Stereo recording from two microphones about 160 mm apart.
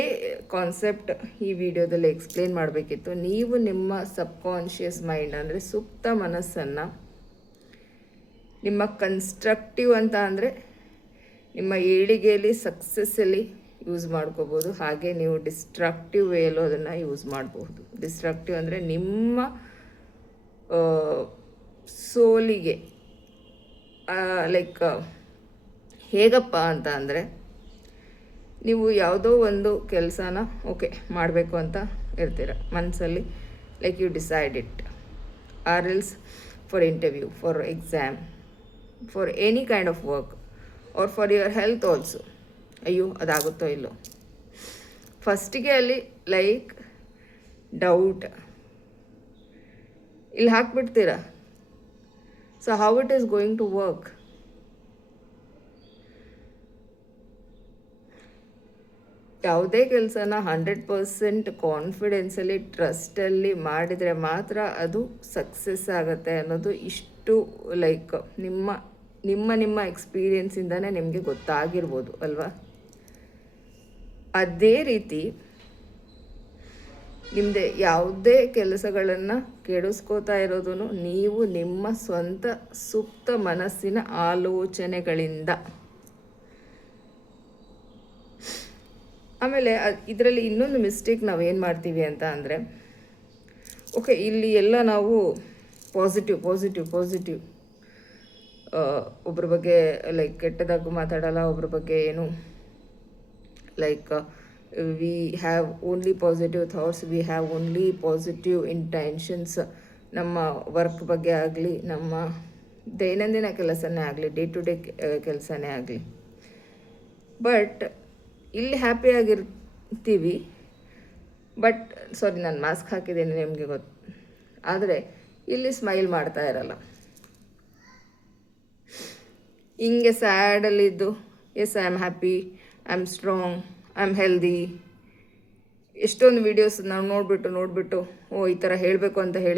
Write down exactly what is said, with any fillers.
Concept ಈ ವಿಡಿಯೋದಲ್ಲಿ explain ಮಾಡಬೇಕಿತ್ತು. ನೀವು ನಿಮ್ಮ ಸಬ್ಕಾನ್ಷಿಯಸ್ ಮೈಂಡ್ ಅಂದರೆ ಸುಪ್ತ ಮನಸ್ಸನ್ನು ನಿಮ್ಮ ಕನ್ಸ್ಟ್ರಕ್ಟಿವ್ ಅಂತ ಅಂದರೆ ನಿಮ್ಮ ಏಳಿಗೆಯಲ್ಲಿ ಸಕ್ಸಸ್ಸಲ್ಲಿ ಯೂಸ್ ಮಾಡ್ಕೋಬೋದು. ಹಾಗೆ ನೀವು ಡಿಸ್ಟ್ರಕ್ಟಿವ್ ವೇಲೂ ಅದನ್ನು ಯೂಸ್ ಮಾಡಬಹುದು. ಡಿಸ್ಟ್ರಕ್ಟಿವ್ ಅಂದರೆ ನಿಮ್ಮ ಸೋಲಿಗೆ ಲೈಕ್ ಹೇಗಪ್ಪ ಅಂತ ಅಂದರೆ ನೀವು ಯಾವುದೋ ಒಂದು ಕೆಲಸನ ಓಕೆ ಮಾಡಬೇಕು ಅಂತ ಇರ್ತೀರ ಮನಸ್ಸಲ್ಲಿ, like you decide it R else for interview, for exam, for any kind of work R for your health also. ಅಯ್ಯೋ ಅದಾಗುತ್ತೋ ಇಲ್ಲೋ, ಫಸ್ಟಿಗೆ ಅಲ್ಲಿ ಲೈಕ್ ಡೌಟ್ ಇಲ್ಲಿ ಹಾಕ್ಬಿಡ್ತೀರ. So how it is going to work? ಯಾವುದೇ ಕೆಲಸನ ಹಂಡ್ರೆಡ್ ಪರ್ಸೆಂಟ್ ಕಾನ್ಫಿಡೆನ್ಸಲ್ಲಿ ಟ್ರಸ್ಟಲ್ಲಿ ಮಾಡಿದರೆ ಮಾತ್ರ ಅದು ಸಕ್ಸಸ್ ಆಗುತ್ತೆ ಅನ್ನೋದು ಇಷ್ಟು ಲೈಕ್ ನಿಮ್ಮ ನಿಮ್ಮ ನಿಮ್ಮ ಎಕ್ಸ್ಪೀರಿಯೆನ್ಸಿಂದನೇ ನಿಮಗೆ ಗೊತ್ತಾಗಿರ್ಬೋದು ಅಲ್ವಾ. ಅದೇ ರೀತಿ ನಿಮ್ಮದೇ ಯಾವುದೇ ಕೆಲಸಗಳನ್ನು ಕೆಡಿಸ್ಕೋತಾ ಇರೋದು ನೀವು ನಿಮ್ಮ ಸ್ವಂತ ಸುಪ್ತ ಮನಸ್ಸಿನ ಆಲೋಚನೆಗಳಿಂದ. ಆಮೇಲೆ ಇದರಲ್ಲಿ ಇನ್ನೊಂದು ಮಿಸ್ಟೇಕ್ ನಾವೇನು ಮಾಡ್ತೀವಿ ಅಂತ ಅಂದರೆ, ಓಕೆ ಇಲ್ಲಿ ಎಲ್ಲ ನಾವು ಪಾಸಿಟಿವ್ ಪಾಸಿಟಿವ್ ಪಾಸಿಟಿವ್ ಒಬ್ಬರ ಬಗ್ಗೆ ಲೈಕ್ ಕೆಟ್ಟದಾಗೂ ಮಾತಾಡಲ್ಲ, ಒಬ್ಬರ ಬಗ್ಗೆ ಏನು like we have only positive thoughts, we have only positive intentions. ನಮ್ಮ ವರ್ಕ್ ಬಗ್ಗೆ ಆಗಲಿ, ನಮ್ಮ ದೈನಂದಿನ ಕೆಲಸನೇ ಆಗಲಿ, ಡೇ ಟು ಡೇ ಕೆಲಸನೇ ಆಗಲಿ. ಬಟ್ ಇಲ್ಲಿ ಹ್ಯಾಪಿಯಾಗಿರ್ತೀವಿ, ಬಟ್ ಸಾರಿ ನಾನು ಮಾಸ್ಕ್ ಹಾಕಿದ್ದೀನಿ ನಿಮಗೆ ಗೊತ್ತು, ಆದರೆ ಇಲ್ಲಿ ಸ್ಮೈಲ್ ಮಾಡ್ತಾ ಇರಲ್ಲ. ಹಿಂಗೆ ಸ್ಯಾಡಲ್ಲಿದ್ದು S I am happy, I am strong, I am healthy, ಎಷ್ಟೊಂದು ವೀಡಿಯೋಸ್ ನಾವು ನೋಡಿಬಿಟ್ಟು ನೋಡಿಬಿಟ್ಟು ಓ ಈ ಥರ ಹೇಳಬೇಕು ಅಂತ ಹೇಳಿ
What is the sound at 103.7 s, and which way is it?
Speech, 15° left (ahead or behind).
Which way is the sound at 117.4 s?
15° left (ahead or behind).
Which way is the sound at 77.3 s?
15° left (ahead or behind).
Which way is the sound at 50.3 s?
15° left (ahead or behind).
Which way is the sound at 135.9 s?
15° left (ahead or behind).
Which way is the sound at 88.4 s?
20° left (ahead or behind).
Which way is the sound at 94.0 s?
10° left (ahead or behind).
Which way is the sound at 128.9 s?
20° left (ahead or behind).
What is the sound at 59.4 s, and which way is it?
A woman's voice, 15° left (ahead or behind).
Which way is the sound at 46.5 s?
15° left (ahead or behind).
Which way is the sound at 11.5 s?
15° left (ahead or behind).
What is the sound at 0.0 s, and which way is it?
A woman's voice, 15° left (ahead or behind).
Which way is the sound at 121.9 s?
20° left (ahead or behind).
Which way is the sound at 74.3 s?
15° left (ahead or behind).